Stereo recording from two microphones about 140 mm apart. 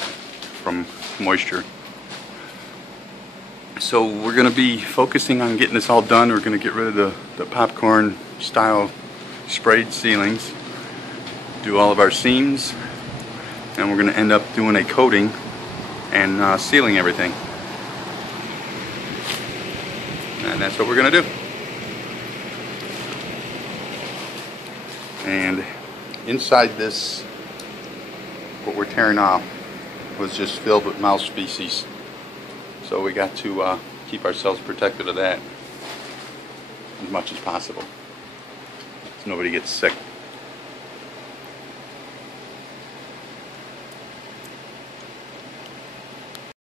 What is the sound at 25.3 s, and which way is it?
Speech, 5° right (ahead or behind).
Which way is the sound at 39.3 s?
5° right (ahead or behind).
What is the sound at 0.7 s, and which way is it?
Speech, centre (ahead or behind).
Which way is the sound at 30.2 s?
Centre (ahead or behind).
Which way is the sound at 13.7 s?
Centre (ahead or behind).